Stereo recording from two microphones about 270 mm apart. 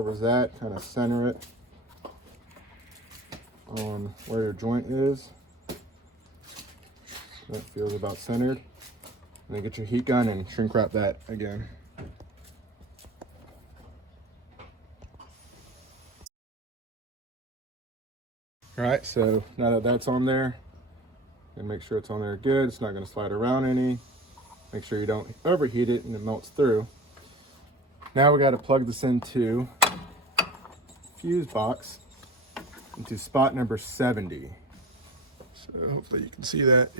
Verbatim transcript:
was that, kind of center it on where your joint is. That feels about centered. And then get your heat gun and shrink wrap that again. All right, so now that that's on there, and make sure it's on there good, it's not gonna slide around any. Make sure you don't overheat it and it melts through. Now we gotta plug this into fuse box into spot number seventy. So hopefully you can see that.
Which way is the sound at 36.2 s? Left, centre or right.
Centre.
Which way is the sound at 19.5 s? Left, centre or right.
Centre.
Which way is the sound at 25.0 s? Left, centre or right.
Centre.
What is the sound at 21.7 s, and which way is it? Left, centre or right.
Speech, centre.